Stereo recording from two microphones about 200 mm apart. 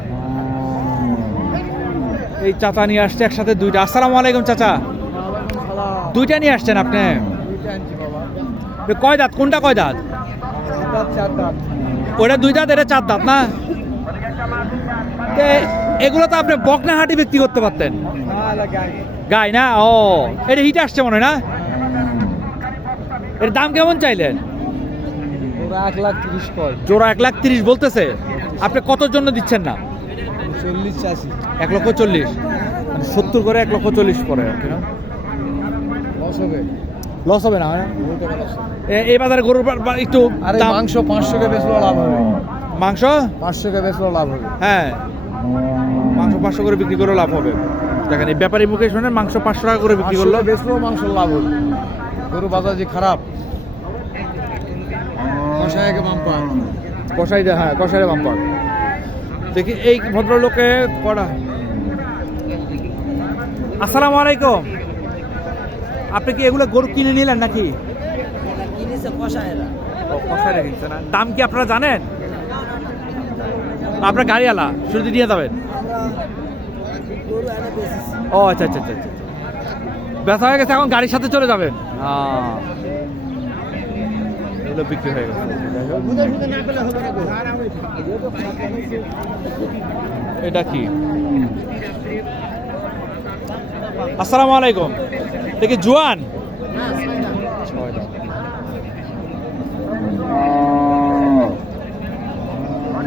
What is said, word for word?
এই চাচা নিয়ে আসছে একসাথে দুইটা। আসসালামু আলাইকুম চাচা, দুইটা নিয়ে আসছেন আপনি? কয় দাঁত? কোনটা কয় দাঁত? ওটা দুই দাঁত, এটা চার দাঁত না? এগুলো তো আপনি বকনা হাটি বিক্রি করতে পারতেন। গাই না? ও এটা হিট আসছে মনে হয় না? এর দাম কেমন চাইলেন? এক লাখ তিরিশ। জোড়া এক লাখ তিরিশ বলতেছে। আপনি কতর জন্য দিচ্ছেন না? চল্লিশ চাষি। এক লক্ষ চল্লিশ, সত্তর করে এক লক্ষ চল্লিশ পরে আর কি না? লস হবে? লস হবে না? এই বাজারে গরুর একটু মাংস পাঁচশো কে বেচলেও লাভ হবে। মাংস পাঁচশো কে বেচলেও লাভ হবে। হ্যাঁ, মাংস পাঁচশো করে বিক্রি করেও লাভ হবে। দেখেন এই ব্যাপারী মুখে শুনে মাংস পাঁচশো টাকা করে বিক্রি করলো, বেচলেও মাংস লাভ হবে। গরু বাজার যে খারাপ, কষাইকে বাম্পার, কষাই দেয়। হ্যাঁ, কষাইয়ে বাম্পার। দেখি এই ভদ্রলোকে কড়া। আসসালামু আলাইকুম, আপনি কি এগুলো গরু কিনে নিলেন নাকি? কষাইরা কিনছে না? দাম কি আপনারা জানেন? আপনার গাড়িওয়ালা শুরুতে নিয়ে যাবেন? ও আচ্ছা আচ্ছা আচ্ছা, ব্যথা হয়ে গেছে, এখন গাড়ির সাথে চলে যাবেন। এগুলো বিক্রি হয়ে গেছে। এটা কি? আসসালামু আলাইকুম, দেখি জোয়ান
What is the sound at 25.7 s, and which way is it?
Speech, 25° right (ahead or behind).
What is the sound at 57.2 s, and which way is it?
Speech, 10° right (ahead or behind).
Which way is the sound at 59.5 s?
Centre (ahead or behind).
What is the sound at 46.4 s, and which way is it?
Speech, centre (ahead or behind).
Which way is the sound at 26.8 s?
10° left (ahead or behind).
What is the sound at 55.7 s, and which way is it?
Speech, 60° right (ahead or behind).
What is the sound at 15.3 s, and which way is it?
Speech, 5° left (ahead or behind).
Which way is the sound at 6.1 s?
Centre (ahead or behind).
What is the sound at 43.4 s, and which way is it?
Speech, 20° left (ahead or behind).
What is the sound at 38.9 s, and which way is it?
A man's voice, 10° left (ahead or behind).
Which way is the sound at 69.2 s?
Centre (ahead or behind).